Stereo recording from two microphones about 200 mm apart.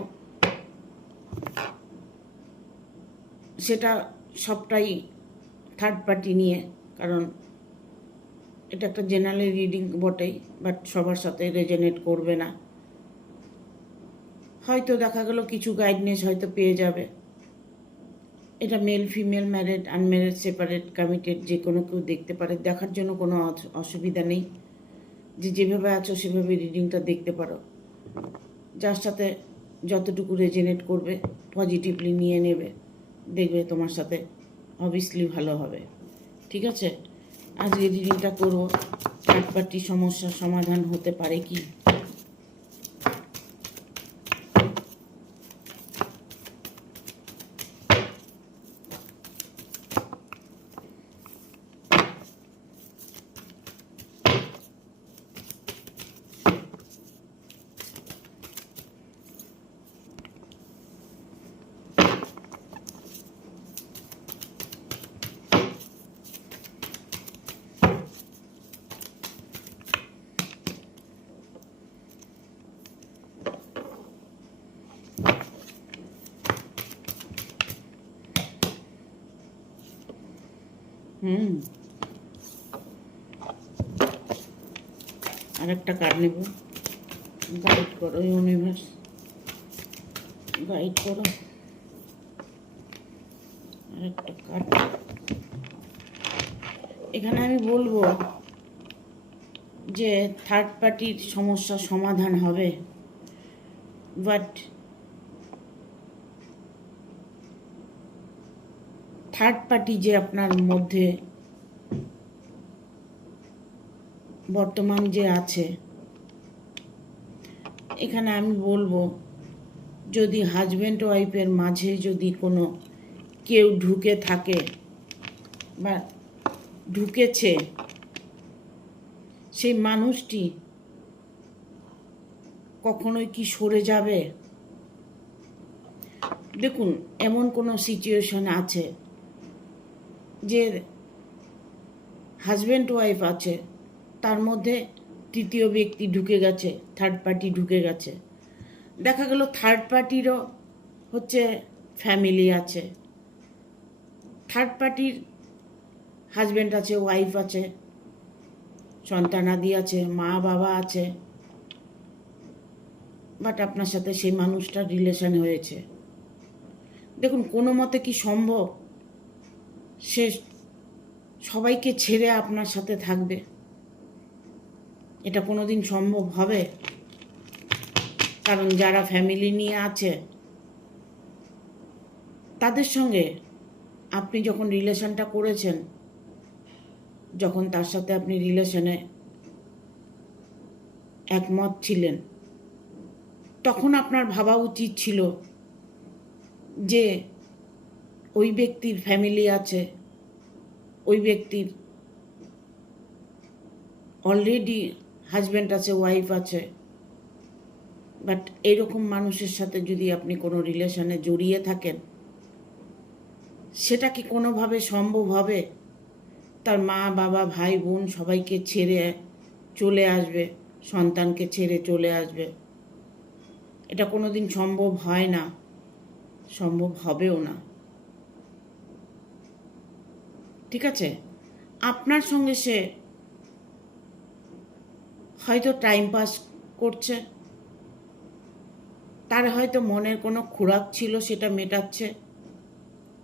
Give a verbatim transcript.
সেটা সবটাই third party নিয়ে, কারণ এটা একটা জেনারেল রিডিং বটেই, বাট সবার সাথে রেজোনেট করবে না। হয়তো দেখা গেল কিছু গাইডনেস হয়তো পেয়ে যাবে। এটা male female, married, unmarried, separate, committed, যে কোনো কেউ দেখতে পারে। দেখার জন্য কোনো অসুবিধা নেই, যে যেভাবে আছো সেভাবে রিডিংটা দেখতে পারো। যার সাথে যতটুকু রেজোনেট করবে পজিটিভলি নিয়ে নেবে, দেখবে তোমার সাথে অবভিয়াসলি ভালো হবে। ঠিক আছে, আজকে রিডিংটা করবো থার্ড পার্টি সমস্যার সমাধান হতে পারে কি। হুম আরেকটা কার্ড নেব। গাইড করো ইউনিভার্স, গাইড করো। আরেকটা কার্ড এখানে আমি বলবো যে থার্ড পার্টির সমস্যা সমাধান হবে, বাট থার্ড পার্টি যে আপনার মধ্যে বর্তমান যে আছে, এখানে আমি বলবো যদি হাজব্যান্ড ওয়াইফের মাঝে যদি কোনো কেউ ঢুকে থাকে বা ঢুকেছে, সেই মানুষটি কখনোই কি সরে যাবে? দেখুন, এমন কোনো সিচুয়েশন আছে যে হাজব্যান্ড ওয়াইফ আছে, তার মধ্যে তৃতীয় ব্যক্তি ঢুকে গেছে, থার্ড পার্টি ঢুকে গেছে। দেখা গেল থার্ড পার্টিরও হচ্ছে ফ্যামিলি আছে, থার্ড পার্টির হাজব্যান্ড আছে, ওয়াইফ আছে, সন্তানাদি আছে, মা বাবা আছে, বাট আপনার সাথে সেই মানুষটার রিলেশন হয়েছে। দেখুন, কোনো মতে কি সম্ভব সে সবাইকে ছেড়ে আপনার সাথে থাকবে? এটা কোনো দিন সম্ভব হবে? কারণ যারা ফ্যামিলি নিয়ে আছে তাদের সঙ্গে আপনি যখন রিলেশনটা করেছেন, যখন তার সাথে আপনি রিলেশনে একমত ছিলেন, তখন আপনার ভাবা উচিত ছিল যে ওই ব্যক্তির ফ্যামিলি আছে, ওই ব্যক্তির অলরেডি হাজব্যান্ড আছে, ওয়াইফ আছে, বাট এইরকম মানুষের সাথে যদি আপনি কোনো রিলেশনে জড়িয়ে থাকেন, সেটা কি কোনোভাবে সম্ভব হবে? তার মা বাবা ভাই বোন সবাইকে ছেড়ে চলে আসবে, সন্তানকে ছেড়ে চলে আসবে? এটা কোনো দিন সম্ভব হয় না, সম্ভব হবেও না। ঠিক আছে, আপনার সঙ্গে সে হয়তো টাইম পাস করছে, তার হয়তো মনের কোনো খোরাক ছিল, সেটা মেটাচ্ছে,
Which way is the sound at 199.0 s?
40° right (ahead or behind).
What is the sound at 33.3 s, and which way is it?
Speech, 40° right (ahead or behind).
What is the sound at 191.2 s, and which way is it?
A woman's voice, 45° right (ahead or behind).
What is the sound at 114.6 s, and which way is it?
A woman's voice, 45° right (ahead or behind).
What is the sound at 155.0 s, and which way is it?
Speech, 40° right (ahead or behind).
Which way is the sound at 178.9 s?
40° right (ahead or behind).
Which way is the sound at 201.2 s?
40° right (ahead or behind).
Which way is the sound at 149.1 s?
5° left (ahead or behind).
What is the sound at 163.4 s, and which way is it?
Mantra, 45° right (ahead or behind).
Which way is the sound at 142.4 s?
45° right (ahead or behind).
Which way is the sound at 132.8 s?
45° right (ahead or behind).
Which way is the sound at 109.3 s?
45° right (ahead or behind).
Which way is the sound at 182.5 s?
45° right (ahead or behind).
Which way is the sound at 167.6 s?
10° left (ahead or behind).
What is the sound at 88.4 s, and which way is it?
Speech, 45° right (ahead or behind).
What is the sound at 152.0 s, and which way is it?
A woman's voice, 45° right (ahead or behind).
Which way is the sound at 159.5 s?
45° right (ahead or behind).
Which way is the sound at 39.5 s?
45° right (ahead or behind).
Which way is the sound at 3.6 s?
5° left (ahead or behind).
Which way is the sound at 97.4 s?
40° right (ahead or behind).